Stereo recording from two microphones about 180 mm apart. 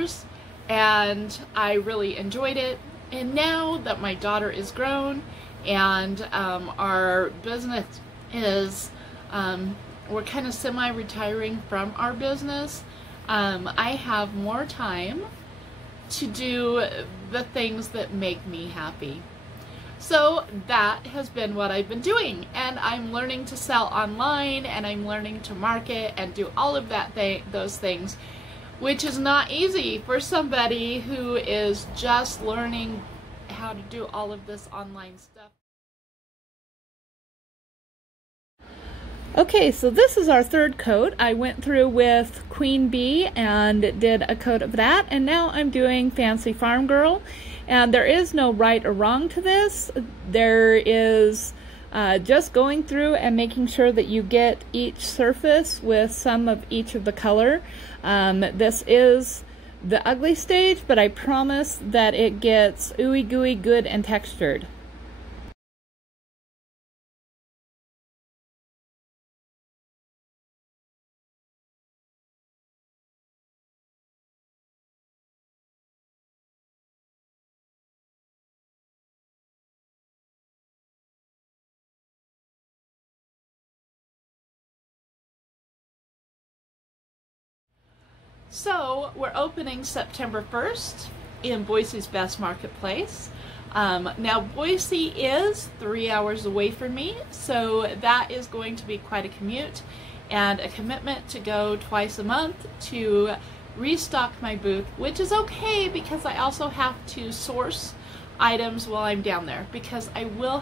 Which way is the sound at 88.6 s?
Centre (ahead or behind).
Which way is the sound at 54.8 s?
Centre (ahead or behind).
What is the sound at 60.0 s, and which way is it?
A woman's voice, centre (ahead or behind).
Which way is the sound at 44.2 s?
Centre (ahead or behind).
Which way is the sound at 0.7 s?
Centre (ahead or behind).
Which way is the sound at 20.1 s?
Centre (ahead or behind).